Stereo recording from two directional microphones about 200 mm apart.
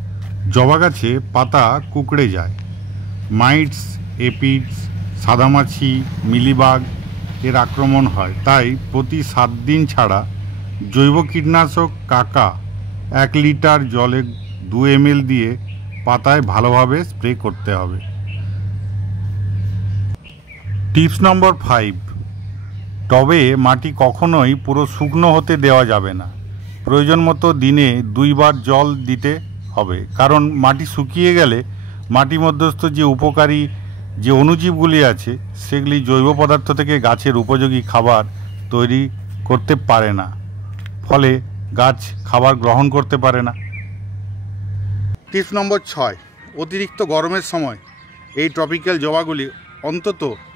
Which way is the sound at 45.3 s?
20° left (ahead or behind).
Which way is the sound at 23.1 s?
40° right (ahead or behind).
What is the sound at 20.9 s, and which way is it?
Speech, 35° right (ahead or behind).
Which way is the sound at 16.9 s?
45° right (ahead or behind).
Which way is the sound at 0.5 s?
40° right (ahead or behind).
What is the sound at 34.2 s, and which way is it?
A man's voice, 45° right (ahead or behind).